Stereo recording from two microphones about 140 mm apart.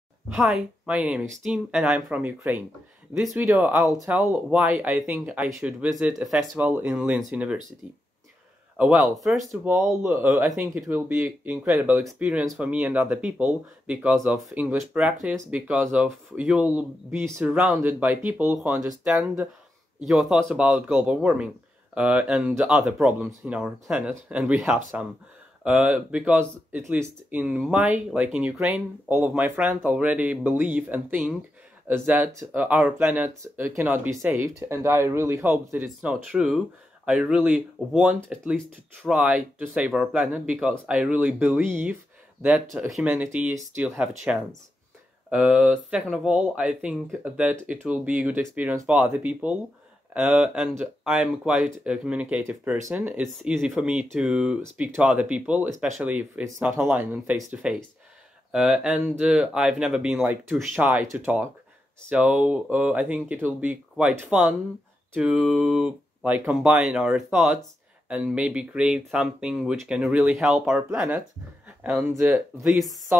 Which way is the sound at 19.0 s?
5° right (ahead or behind).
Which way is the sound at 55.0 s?
5° right (ahead or behind).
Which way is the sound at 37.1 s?
5° right (ahead or behind).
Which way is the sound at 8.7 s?
10° right (ahead or behind).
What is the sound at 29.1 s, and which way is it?
Speech, 15° right (ahead or behind).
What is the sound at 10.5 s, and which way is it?
Speech, 5° right (ahead or behind).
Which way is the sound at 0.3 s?
5° right (ahead or behind).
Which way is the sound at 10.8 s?
15° right (ahead or behind).